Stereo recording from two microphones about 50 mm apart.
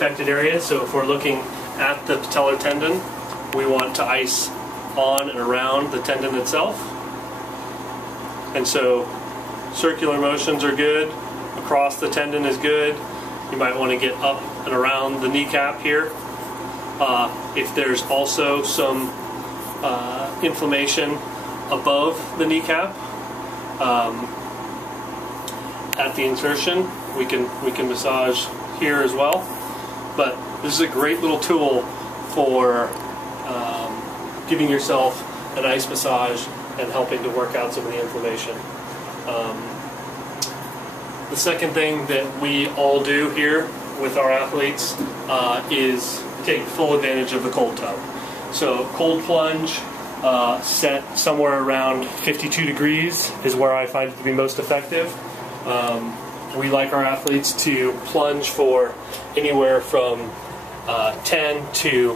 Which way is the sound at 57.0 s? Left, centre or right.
Right.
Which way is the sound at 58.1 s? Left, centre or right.
Right.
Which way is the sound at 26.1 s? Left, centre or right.
Centre.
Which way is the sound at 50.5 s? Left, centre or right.
Right.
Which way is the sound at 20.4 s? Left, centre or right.
Centre.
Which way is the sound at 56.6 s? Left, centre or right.
Right.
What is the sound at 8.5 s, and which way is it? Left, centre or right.
Speech, centre.